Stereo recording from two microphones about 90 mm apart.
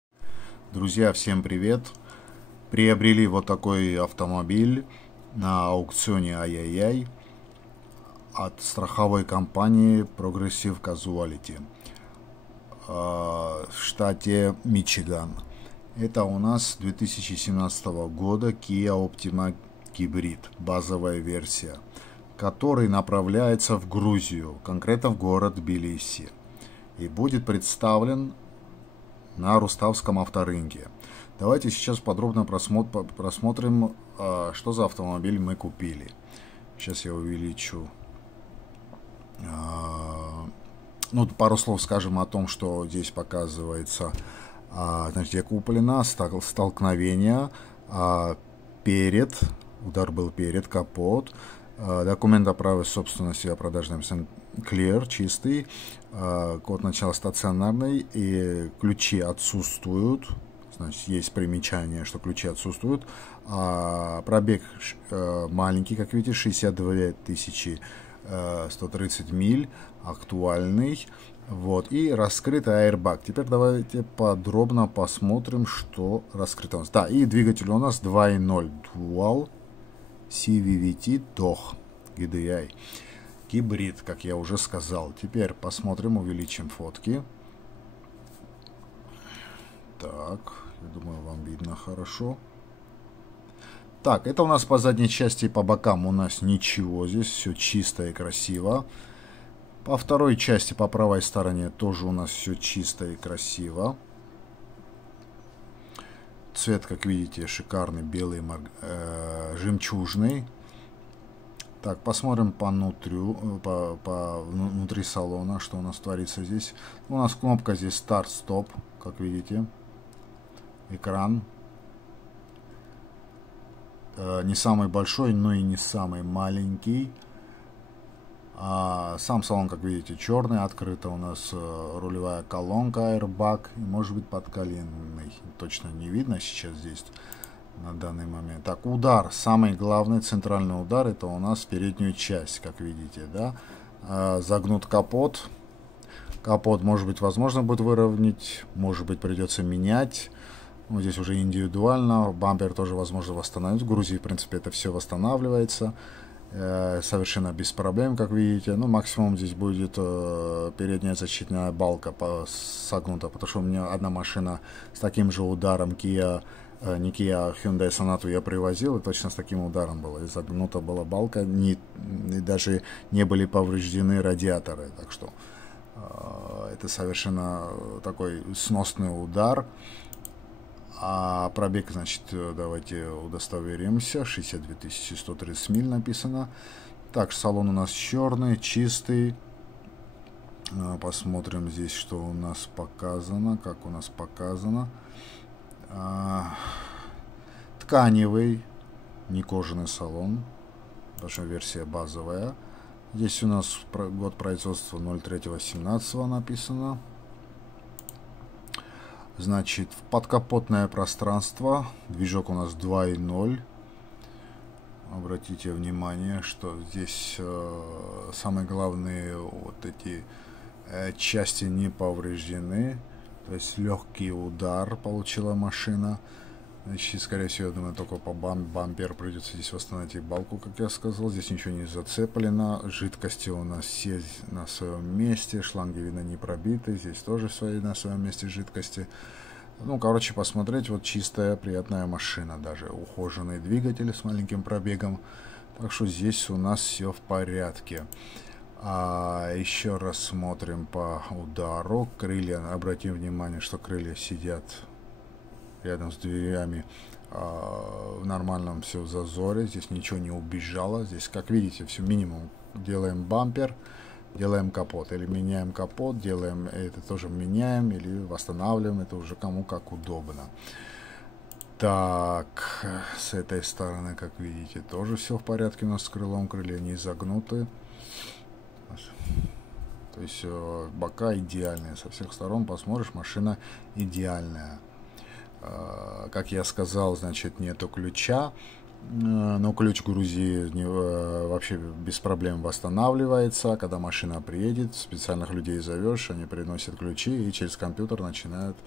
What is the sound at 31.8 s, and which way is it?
Speech, 15° left (ahead or behind).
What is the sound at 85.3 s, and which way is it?
Speech, centre (ahead or behind).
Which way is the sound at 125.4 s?
20° right (ahead or behind).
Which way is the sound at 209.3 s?
Centre (ahead or behind).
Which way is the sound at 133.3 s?
20° right (ahead or behind).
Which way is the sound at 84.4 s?
15° left (ahead or behind).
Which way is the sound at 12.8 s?
15° left (ahead or behind).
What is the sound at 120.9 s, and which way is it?
Speech, 15° right (ahead or behind).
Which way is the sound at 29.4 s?
25° left (ahead or behind).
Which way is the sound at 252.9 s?
10° right (ahead or behind).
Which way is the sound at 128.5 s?
10° right (ahead or behind).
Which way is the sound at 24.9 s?
35° left (ahead or behind).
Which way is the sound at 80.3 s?
40° left (ahead or behind).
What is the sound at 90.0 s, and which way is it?
Speech, 15° left (ahead or behind).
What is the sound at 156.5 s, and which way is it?
Speech, 15° right (ahead or behind).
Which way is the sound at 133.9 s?
50° right (ahead or behind).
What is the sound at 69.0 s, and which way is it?
Speech, 25° left (ahead or behind).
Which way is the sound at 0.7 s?
15° left (ahead or behind).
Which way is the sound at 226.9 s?
15° right (ahead or behind).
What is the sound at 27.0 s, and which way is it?
Speech, 35° left (ahead or behind).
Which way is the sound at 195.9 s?
10° right (ahead or behind).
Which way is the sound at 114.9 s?
5° right (ahead or behind).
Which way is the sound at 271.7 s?
5° left (ahead or behind).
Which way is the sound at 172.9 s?
10° left (ahead or behind).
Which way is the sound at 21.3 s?
45° left (ahead or behind).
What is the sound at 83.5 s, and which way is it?
Speech, 5° right (ahead or behind).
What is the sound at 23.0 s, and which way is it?
Speech, 15° left (ahead or behind).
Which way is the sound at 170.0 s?
20° left (ahead or behind).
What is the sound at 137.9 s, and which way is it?
Speech, 10° right (ahead or behind).